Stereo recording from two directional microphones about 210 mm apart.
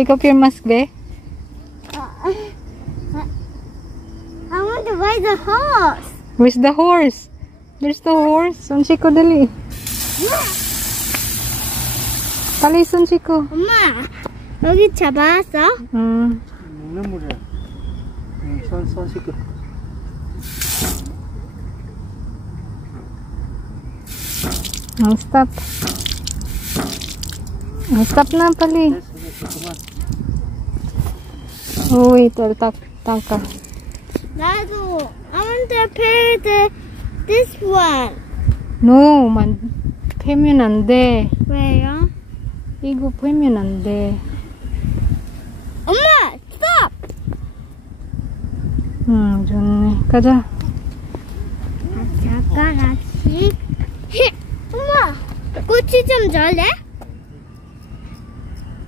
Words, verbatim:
Take off your mask, be. Uh, I want to ride the horse. Where's the horse? There's the horse. Son Chico, dali. Pali, Son Chico. 엄마, 여기 잡아왔어? 응. 먹는 물이야. 손, 손 씻고. Oh, stop. Oh, stop na, Pali. Oh, wait. I'll talk. Talk. Dadu, I want to pay the, this one. No, man. 패면 안 돼. 왜요? 이거 패면 안 돼. 엄마, stop! 응, 좋네. 가자. 잠깐, 같이. 엄마, 꽃이 좀 줄래?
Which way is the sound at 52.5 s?
35° left (ahead or behind).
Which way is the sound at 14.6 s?
50° right (ahead or behind).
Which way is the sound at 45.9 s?
30° left (ahead or behind).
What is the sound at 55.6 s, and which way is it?
Speech, 30° left (ahead or behind).